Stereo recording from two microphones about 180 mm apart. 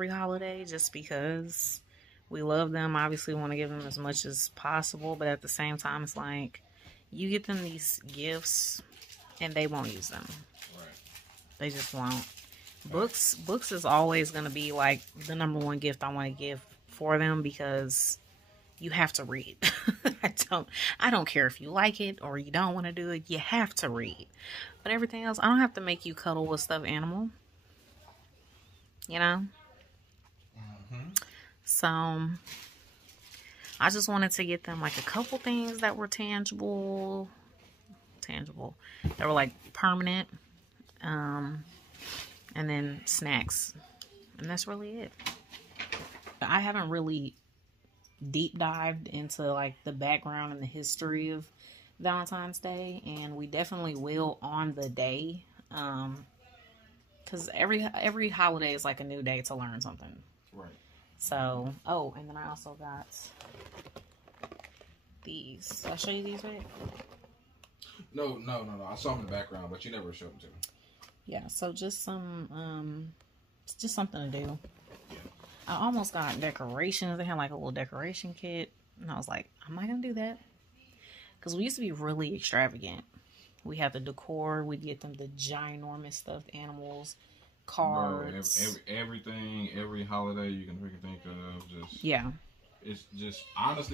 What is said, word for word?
every holiday just because we love them. Obviously, we want to give them as much as possible, but at the same time, it's like you get them these gifts and they won't use them. Right. They just won't. Right. Books, books is always going to be like the number one gift I want to give for them because you have to read. I don't, I don't care if you like it or you don't want to do it. You have to read. But everything else, I don't have to make you cuddle with stuffed animal. You know? Mm-hmm. So, I just wanted to get them like a couple things that were tangible. Tangible. That were like permanent. Um, and then snacks. And that's really it. But I haven't really deep dived into like the background and the history of Valentine's Day, and we definitely will on the day, um because every every holiday is like a new day to learn something, right? So, oh, and then I also got these. Did I show you these, right? No, no, no, no. I saw them in the background, but you never showed them to me. Yeah, so just some um it's just something to do. I almost got decorations. They had like a little decoration kit. And I was like, I'm not going to do that. Because we used to be really extravagant. We had the decor. We'd get them the ginormous stuffed animals. Cards. Bro, every, every, everything, every holiday you can freaking think of. Just, yeah. It's just, honestly.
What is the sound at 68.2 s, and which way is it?
A man's voice, 30° left (ahead or behind).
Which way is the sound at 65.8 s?
25° right (ahead or behind).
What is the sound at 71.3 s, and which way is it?
Speech, 25° right (ahead or behind).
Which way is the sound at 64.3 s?
5° right (ahead or behind).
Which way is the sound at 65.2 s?
30° right (ahead or behind).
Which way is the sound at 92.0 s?
10° right (ahead or behind).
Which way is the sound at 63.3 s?
Centre (ahead or behind).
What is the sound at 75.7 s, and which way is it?
Speech, 25° right (ahead or behind).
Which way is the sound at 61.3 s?
15° right (ahead or behind).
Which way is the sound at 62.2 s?
25° right (ahead or behind).